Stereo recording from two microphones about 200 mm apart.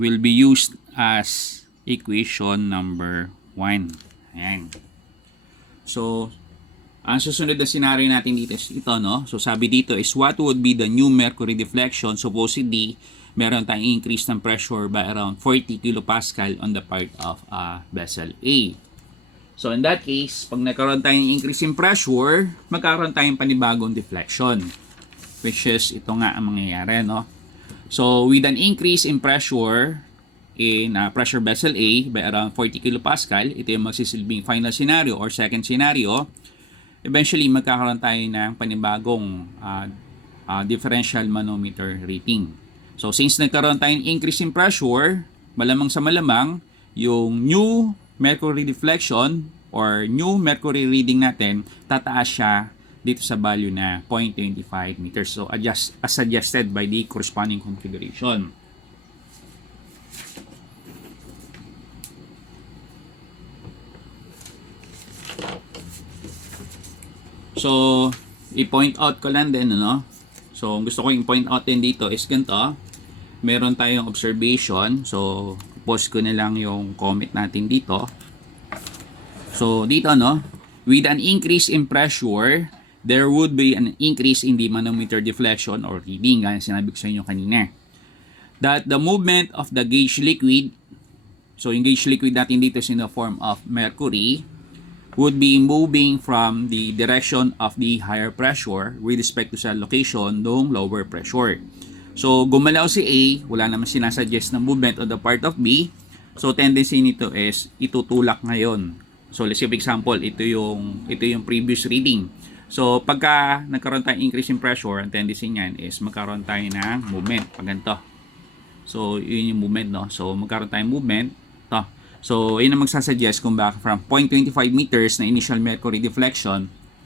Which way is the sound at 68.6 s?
20° right (ahead or behind).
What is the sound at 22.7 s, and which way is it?
Speech, 5° right (ahead or behind).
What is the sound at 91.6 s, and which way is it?
Speech, 20° right (ahead or behind).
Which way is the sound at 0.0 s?
45° right (ahead or behind).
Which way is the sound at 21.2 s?
15° right (ahead or behind).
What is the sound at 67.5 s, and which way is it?
Speech, 30° right (ahead or behind).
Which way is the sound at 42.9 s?
25° right (ahead or behind).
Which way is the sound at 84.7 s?
25° right (ahead or behind).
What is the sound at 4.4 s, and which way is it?
Speech, 20° right (ahead or behind).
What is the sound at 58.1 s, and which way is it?
Speech, 30° right (ahead or behind).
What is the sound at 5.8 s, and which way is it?
Speech, 15° right (ahead or behind).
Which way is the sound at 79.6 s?
20° right (ahead or behind).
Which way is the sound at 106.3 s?
15° right (ahead or behind).